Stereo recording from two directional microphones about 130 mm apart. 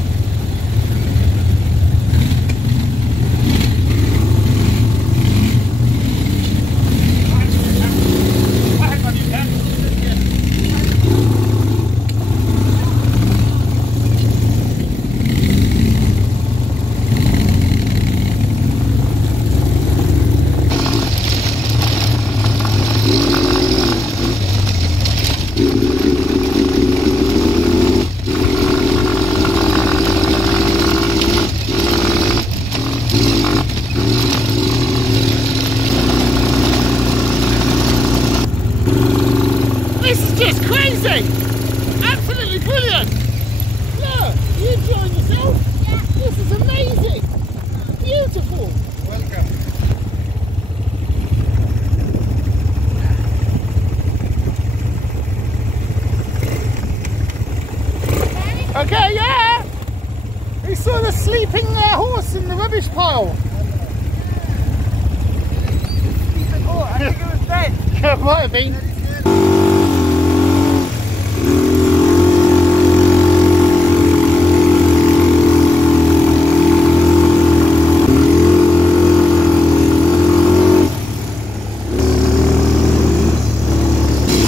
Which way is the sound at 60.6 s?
20° right (ahead or behind).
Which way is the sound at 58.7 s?
10° right (ahead or behind).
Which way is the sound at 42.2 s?
10° left (ahead or behind).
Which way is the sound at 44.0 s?
60° right (ahead or behind).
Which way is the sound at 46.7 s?
50° right (ahead or behind).